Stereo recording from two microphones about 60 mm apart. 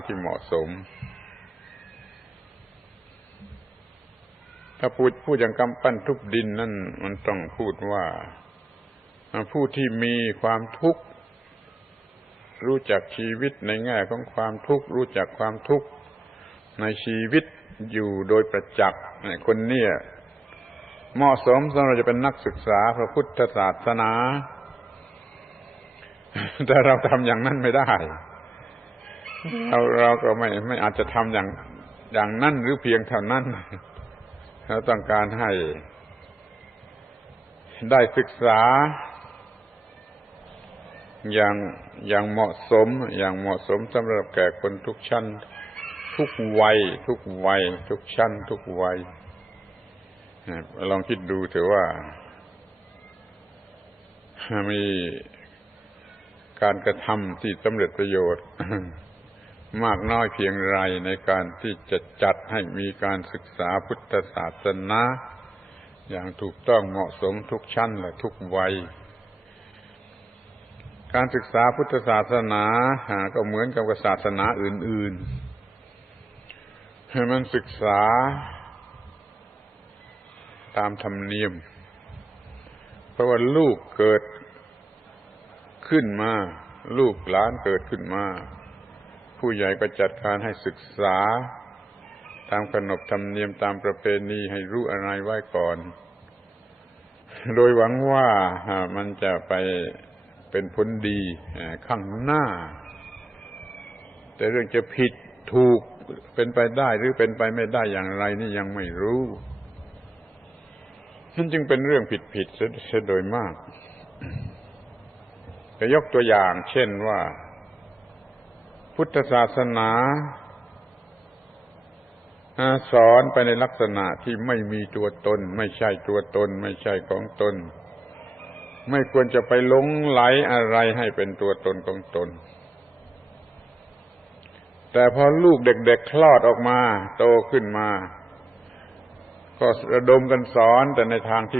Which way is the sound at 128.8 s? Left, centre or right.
Centre.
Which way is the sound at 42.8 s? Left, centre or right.
Left.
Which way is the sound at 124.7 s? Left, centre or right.
Left.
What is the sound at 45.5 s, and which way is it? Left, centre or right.
Chicken, centre.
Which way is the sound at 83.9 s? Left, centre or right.
Centre.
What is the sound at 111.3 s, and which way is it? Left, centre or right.
A man's voice, centre.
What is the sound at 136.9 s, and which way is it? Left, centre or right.
Speech, centre.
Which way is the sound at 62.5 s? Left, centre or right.
Left.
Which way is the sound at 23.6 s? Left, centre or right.
Centre.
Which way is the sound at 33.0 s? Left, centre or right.
Left.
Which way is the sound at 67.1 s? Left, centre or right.
Centre.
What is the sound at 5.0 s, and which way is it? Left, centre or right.
A man's voice, centre.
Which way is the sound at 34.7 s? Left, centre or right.
Centre.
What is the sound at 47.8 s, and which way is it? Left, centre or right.
A man's voice, centre.